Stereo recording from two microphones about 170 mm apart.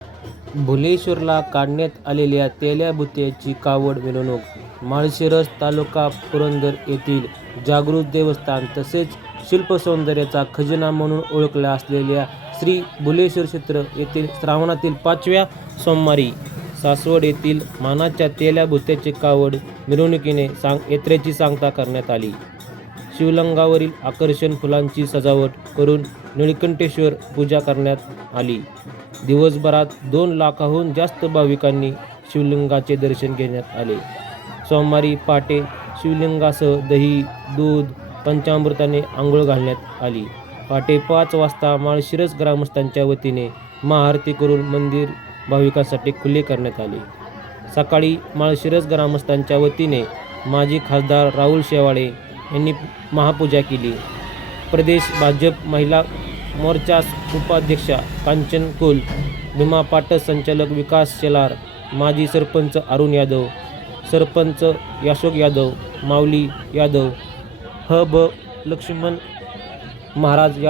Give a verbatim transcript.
भुलेश्वरला काढण्यात आलेल्या तेल्या भुत्याची कावड मिरवणूक माळशिरस तालुका पुरंदर येथील जागृत देवस्थान तसेच शिल्पसौंदर्याचा खजिना म्हणून ओळखला असलेल्या श्री भुलेश्वर क्षेत्र येथील श्रावणातील पाचव्या सोमवारी सासवड येथील मानाच्या तेल्या भुत्याची कावड मिरवणुकीने सांग यात्रेची सांगता करण्यात आली. शिवलिंगावरील आकर्षण फुलांची सजावट करून निळकंठेश्वर पूजा करण्यात आली. दिवसभरात दोन लाखाहून जास्त भाविकांनी शिवलिंगाचे दर्शन घेण्यात आले. सोमवारी पहाटे शिवलिंगासह दही दूध पंचामृताने आंघोळ घालण्यात आली. पहाटे पाच वाजता माळशिरस ग्रामस्थांच्या वतीने महाआरती करून मंदिर भाविकांसाठी खुले करण्यात आले. सकाळी माळशिरस ग्रामस्थांच्या वतीने माजी खासदार राहुल शेवाळे यांनी महापूजा केली. प्रदेश भाजप महिला मोर्चा उपाध्यक्षा कांचन कुल, भीमा पाटस संचालक विकास शेलार, माजी सरपंच अरुण यादव, सरपंच अशोक यादव, माऊली यादव, ह ब लक्ष्मण महाराज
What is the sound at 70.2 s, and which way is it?
Speech, 40° right (ahead or behind).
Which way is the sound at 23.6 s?
40° right (ahead or behind).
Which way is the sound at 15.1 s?
40° right (ahead or behind).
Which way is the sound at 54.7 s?
45° right (ahead or behind).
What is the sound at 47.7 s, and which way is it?
Speech, 40° right (ahead or behind).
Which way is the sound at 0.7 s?
25° right (ahead or behind).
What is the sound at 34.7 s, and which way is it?
Speech, 40° right (ahead or behind).